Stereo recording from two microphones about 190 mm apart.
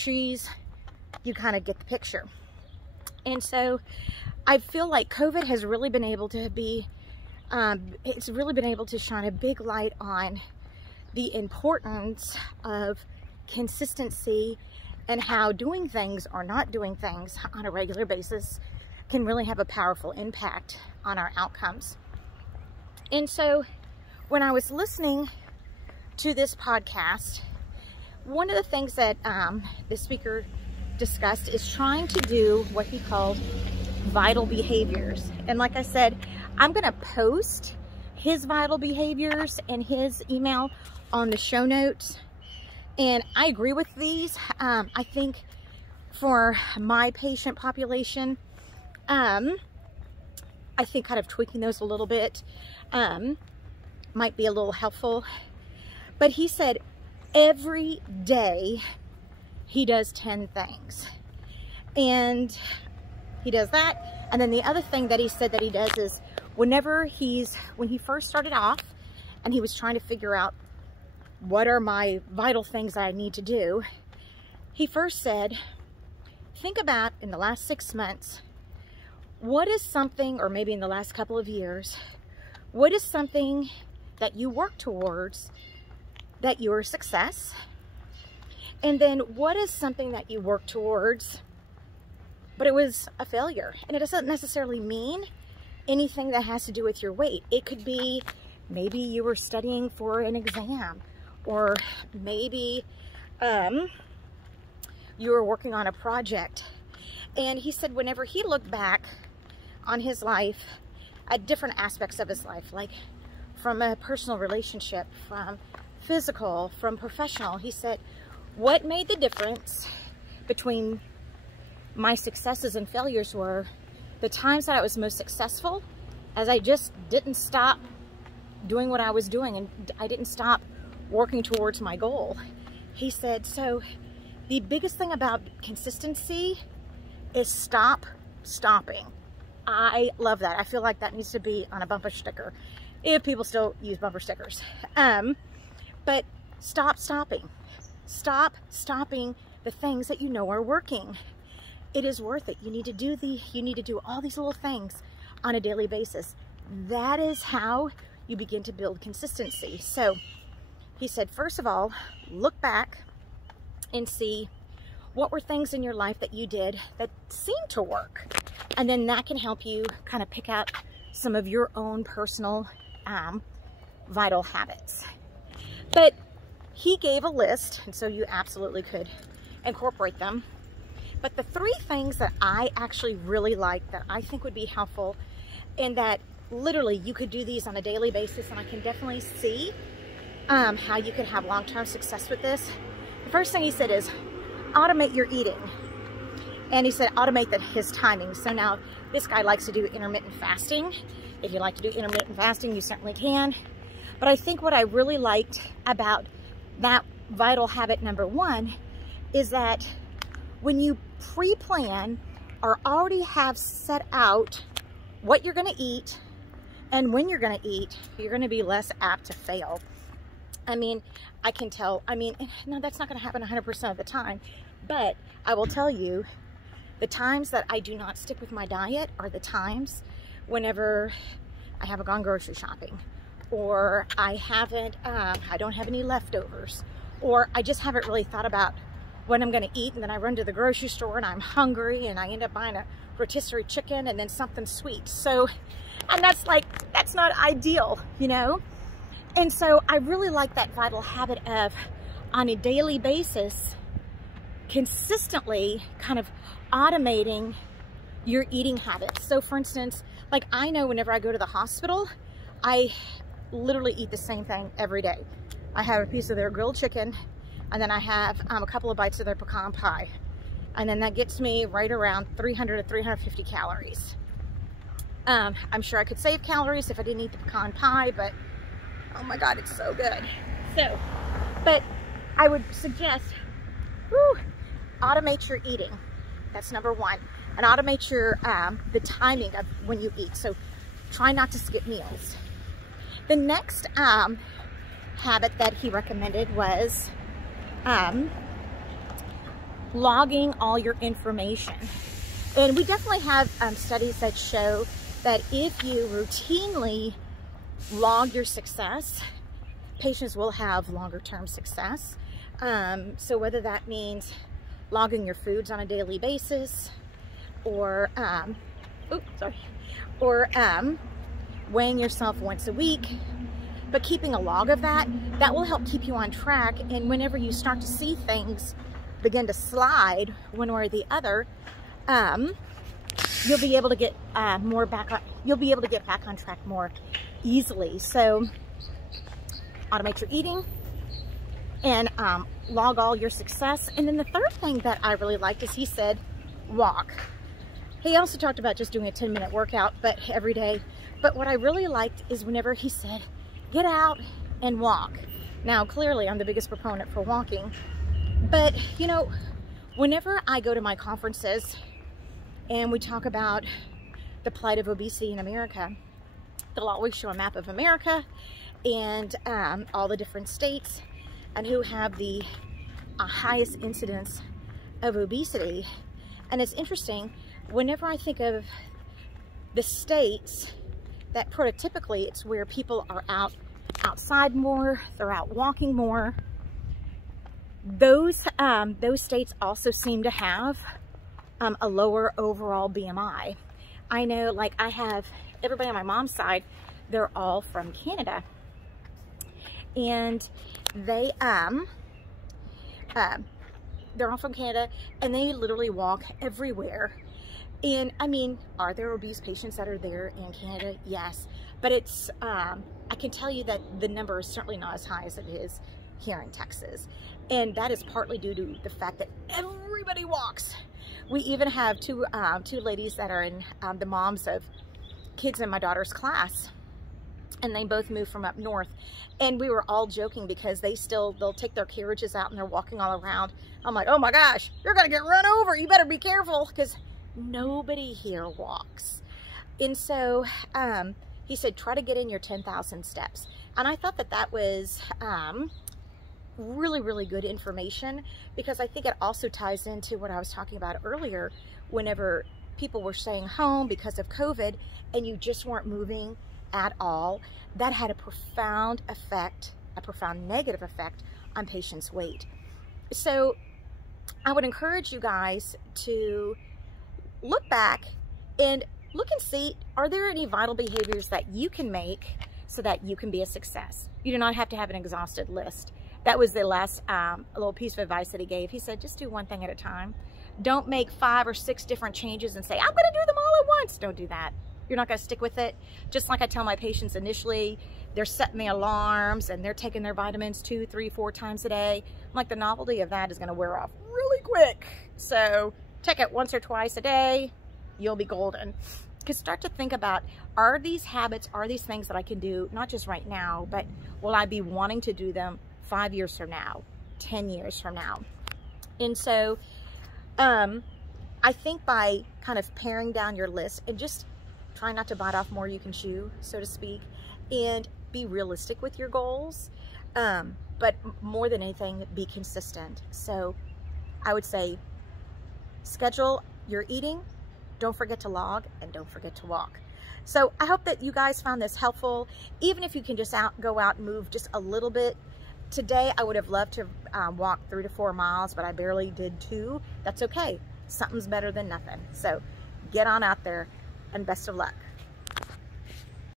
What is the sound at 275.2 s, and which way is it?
Speech, 25° right (ahead or behind).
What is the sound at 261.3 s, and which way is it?
A woman's voice, 20° right (ahead or behind).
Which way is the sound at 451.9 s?
25° right (ahead or behind).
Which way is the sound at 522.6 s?
15° right (ahead or behind).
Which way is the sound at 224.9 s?
30° right (ahead or behind).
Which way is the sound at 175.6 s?
25° right (ahead or behind).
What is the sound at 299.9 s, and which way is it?
A woman's voice, 10° right (ahead or behind).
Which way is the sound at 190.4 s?
20° right (ahead or behind).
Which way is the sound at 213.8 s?
15° right (ahead or behind).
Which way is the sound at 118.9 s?
25° right (ahead or behind).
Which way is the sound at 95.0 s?
25° right (ahead or behind).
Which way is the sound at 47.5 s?
20° right (ahead or behind).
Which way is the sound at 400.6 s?
15° right (ahead or behind).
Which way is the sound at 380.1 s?
25° right (ahead or behind).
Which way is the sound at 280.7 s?
30° right (ahead or behind).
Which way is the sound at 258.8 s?
20° right (ahead or behind).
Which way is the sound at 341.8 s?
10° right (ahead or behind).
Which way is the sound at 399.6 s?
10° right (ahead or behind).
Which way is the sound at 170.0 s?
10° right (ahead or behind).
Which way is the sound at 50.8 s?
25° right (ahead or behind).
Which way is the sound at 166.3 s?
20° right (ahead or behind).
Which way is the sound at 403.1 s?
20° right (ahead or behind).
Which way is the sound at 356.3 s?
20° right (ahead or behind).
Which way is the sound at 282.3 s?
15° right (ahead or behind).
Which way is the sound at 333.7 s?
10° right (ahead or behind).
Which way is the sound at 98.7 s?
15° right (ahead or behind).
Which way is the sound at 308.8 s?
25° right (ahead or behind).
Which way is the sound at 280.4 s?
50° right (ahead or behind).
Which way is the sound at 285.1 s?
20° right (ahead or behind).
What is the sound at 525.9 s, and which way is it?
Speech, 15° right (ahead or behind).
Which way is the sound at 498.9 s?
10° right (ahead or behind).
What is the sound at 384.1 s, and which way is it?
Speech, 15° right (ahead or behind).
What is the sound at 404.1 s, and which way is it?
A woman's voice, 20° right (ahead or behind).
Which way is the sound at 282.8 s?
30° right (ahead or behind).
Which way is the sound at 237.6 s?
20° right (ahead or behind).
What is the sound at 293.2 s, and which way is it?
A woman's voice, 20° right (ahead or behind).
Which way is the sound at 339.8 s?
15° right (ahead or behind).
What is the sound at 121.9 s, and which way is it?
A woman's voice, 15° right (ahead or behind).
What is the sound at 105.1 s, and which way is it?
Speech, 20° right (ahead or behind).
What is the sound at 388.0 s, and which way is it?
Speech, 10° right (ahead or behind).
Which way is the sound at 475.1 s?
10° right (ahead or behind).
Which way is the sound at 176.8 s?
20° right (ahead or behind).